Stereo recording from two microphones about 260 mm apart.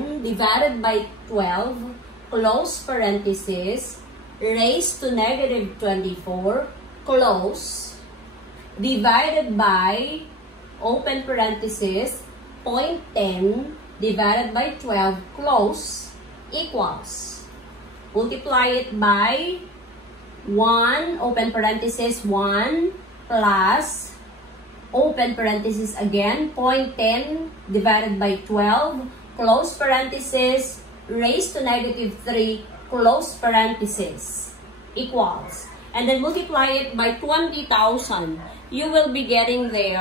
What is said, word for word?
divided by twelve, close parenthesis, raised to negative twenty-four, close, divided by, open parenthesis, zero point one zero divided by twelve, close, equals. Multiply it by one, open parenthesis, one, plus, open parenthesis again, zero point one zero divided by twelve, close parenthesis, raised to negative three, close parenthesis, equals. And then multiply it by twenty thousand. You will be getting there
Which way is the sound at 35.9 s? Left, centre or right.
Centre.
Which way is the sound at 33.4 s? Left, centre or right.
Centre.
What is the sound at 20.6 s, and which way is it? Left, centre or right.
Speech, centre.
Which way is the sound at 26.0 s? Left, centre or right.
Centre.